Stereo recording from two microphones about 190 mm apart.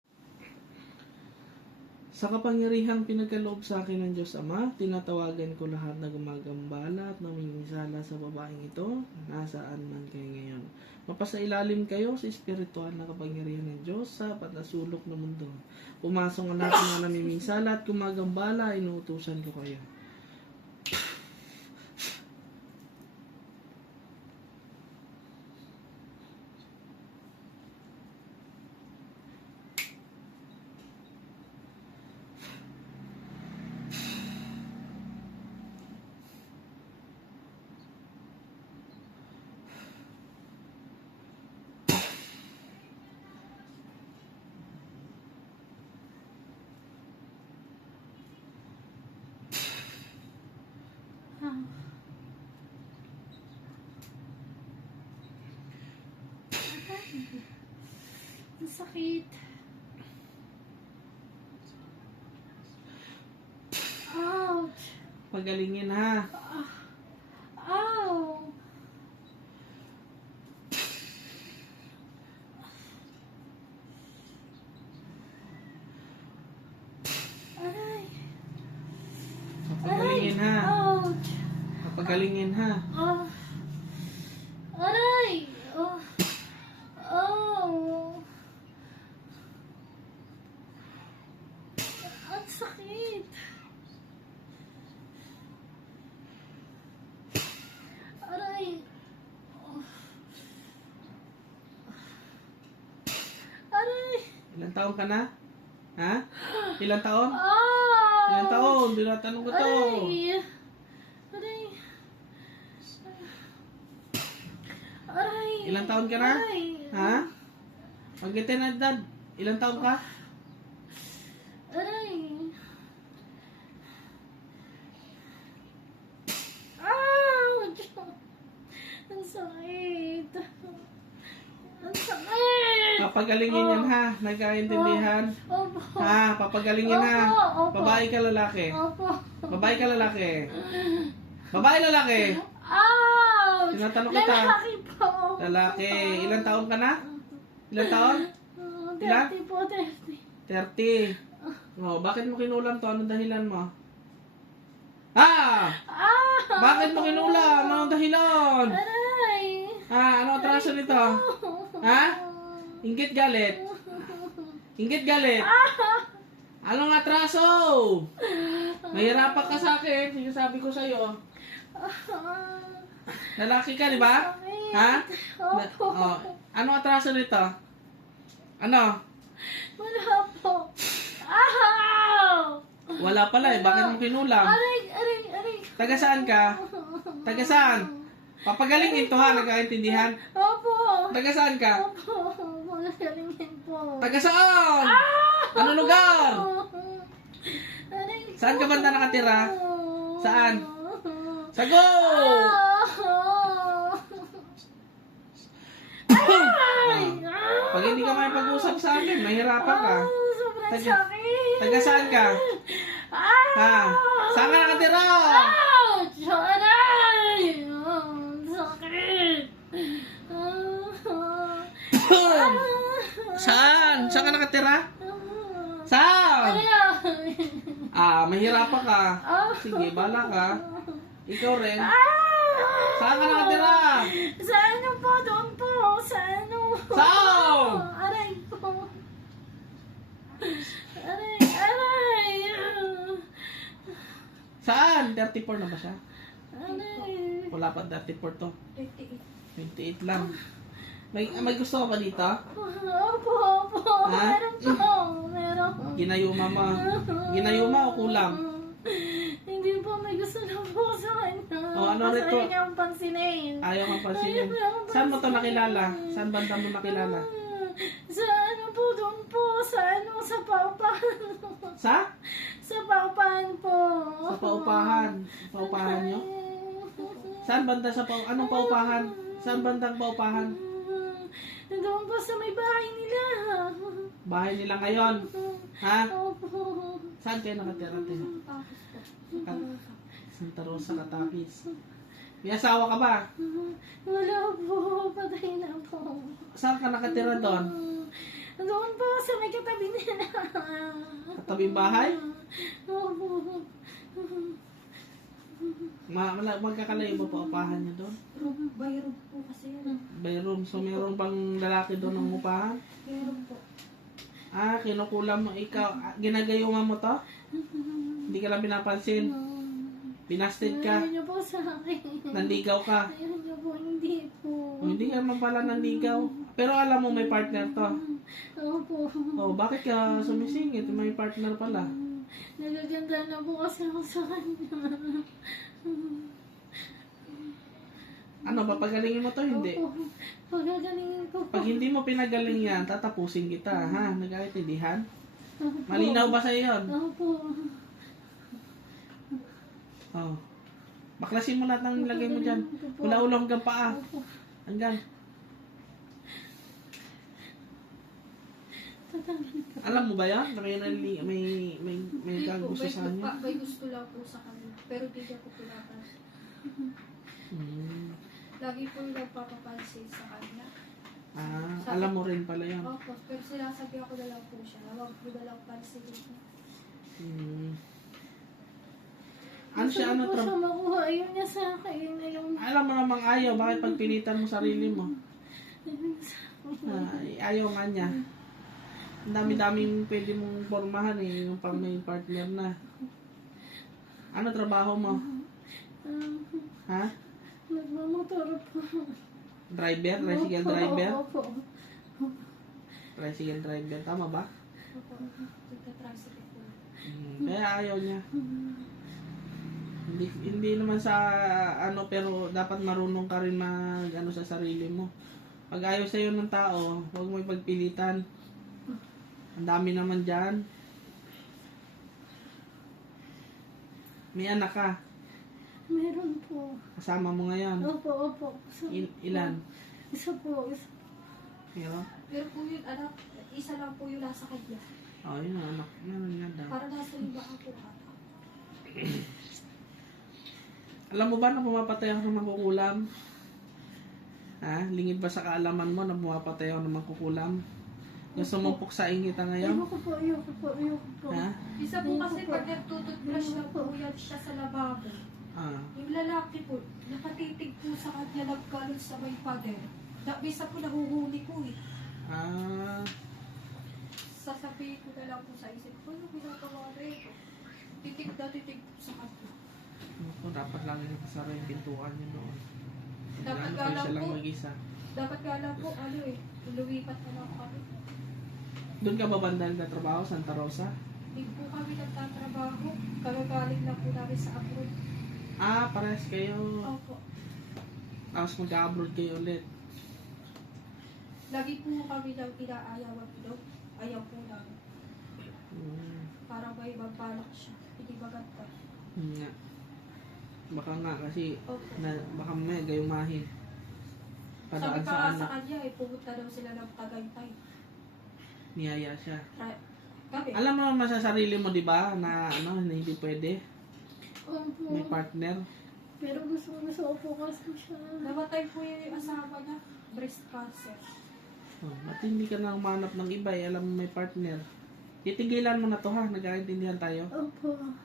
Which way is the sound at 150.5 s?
55° right (ahead or behind).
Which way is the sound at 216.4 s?
10° right (ahead or behind).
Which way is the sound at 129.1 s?
10° right (ahead or behind).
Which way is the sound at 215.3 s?
10° right (ahead or behind).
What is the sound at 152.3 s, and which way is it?
A man's voice, 55° right (ahead or behind).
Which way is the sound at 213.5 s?
55° right (ahead or behind).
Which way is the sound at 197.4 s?
10° right (ahead or behind).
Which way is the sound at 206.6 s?
10° right (ahead or behind).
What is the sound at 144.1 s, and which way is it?
A woman's voice, 10° right (ahead or behind).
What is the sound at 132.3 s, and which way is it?
Baby cry, 5° right (ahead or behind).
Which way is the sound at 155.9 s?
10° right (ahead or behind).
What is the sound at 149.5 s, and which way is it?
A woman's voice, 10° right (ahead or behind).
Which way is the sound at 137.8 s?
55° right (ahead or behind).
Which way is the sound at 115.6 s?
55° right (ahead or behind).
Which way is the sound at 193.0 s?
10° right (ahead or behind).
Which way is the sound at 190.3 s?
10° right (ahead or behind).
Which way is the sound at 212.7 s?
10° right (ahead or behind).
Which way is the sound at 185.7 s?
55° right (ahead or behind).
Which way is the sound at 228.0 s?
60° right (ahead or behind).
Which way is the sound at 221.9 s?
50° right (ahead or behind).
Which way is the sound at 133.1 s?
55° right (ahead or behind).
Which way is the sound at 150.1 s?
10° right (ahead or behind).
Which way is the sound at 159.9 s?
55° right (ahead or behind).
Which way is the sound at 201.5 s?
60° right (ahead or behind).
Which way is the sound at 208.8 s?
60° right (ahead or behind).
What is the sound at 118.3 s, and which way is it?
Speech, 55° right (ahead or behind).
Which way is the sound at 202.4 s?
10° right (ahead or behind).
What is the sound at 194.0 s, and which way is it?
Speech, 55° right (ahead or behind).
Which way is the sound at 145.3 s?
55° right (ahead or behind).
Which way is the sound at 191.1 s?
55° right (ahead or behind).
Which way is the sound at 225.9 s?
60° right (ahead or behind).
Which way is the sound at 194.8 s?
10° right (ahead or behind).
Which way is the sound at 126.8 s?
10° right (ahead or behind).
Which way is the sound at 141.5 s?
55° right (ahead or behind).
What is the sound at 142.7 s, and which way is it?
Child singing, 10° right (ahead or behind).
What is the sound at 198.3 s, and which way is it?
Speech, 55° right (ahead or behind).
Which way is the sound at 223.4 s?
65° right (ahead or behind).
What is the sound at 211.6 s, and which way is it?
Speech, 60° right (ahead or behind).